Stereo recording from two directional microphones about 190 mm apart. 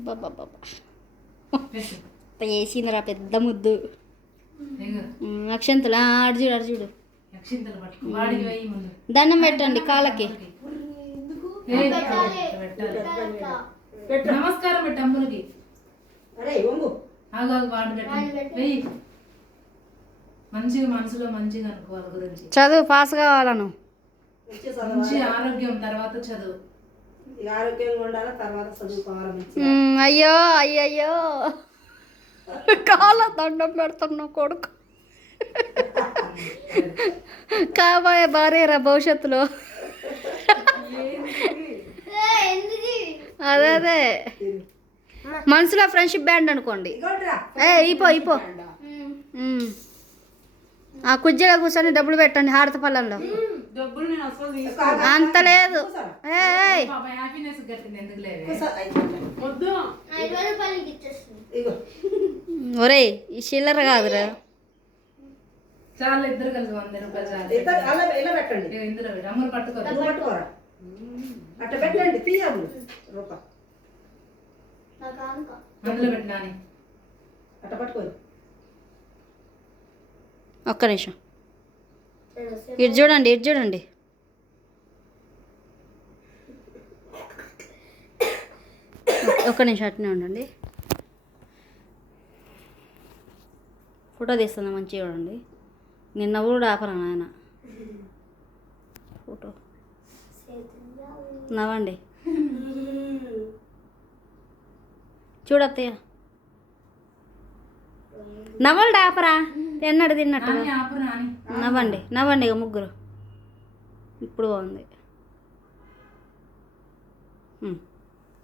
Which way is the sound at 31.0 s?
15° right (ahead or behind).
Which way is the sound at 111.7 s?
5° left (ahead or behind).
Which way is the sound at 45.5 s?
5° left (ahead or behind).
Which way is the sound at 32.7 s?
5° left (ahead or behind).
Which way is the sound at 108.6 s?
5° left (ahead or behind).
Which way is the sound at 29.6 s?
5° left (ahead or behind).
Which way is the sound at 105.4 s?
5° left (ahead or behind).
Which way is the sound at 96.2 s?
Centre (ahead or behind).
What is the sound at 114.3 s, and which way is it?
A woman's voice, centre (ahead or behind).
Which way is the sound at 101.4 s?
5° left (ahead or behind).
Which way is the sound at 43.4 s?
5° left (ahead or behind).